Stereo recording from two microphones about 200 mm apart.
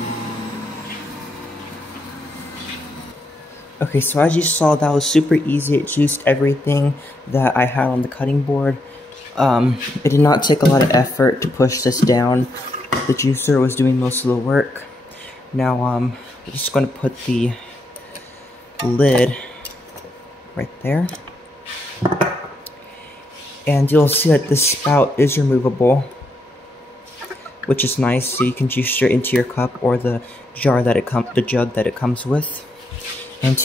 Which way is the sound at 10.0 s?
15° left (ahead or behind).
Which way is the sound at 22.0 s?
15° right (ahead or behind).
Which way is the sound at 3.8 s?
10° left (ahead or behind).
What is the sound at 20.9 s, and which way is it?
Speech, 10° left (ahead or behind).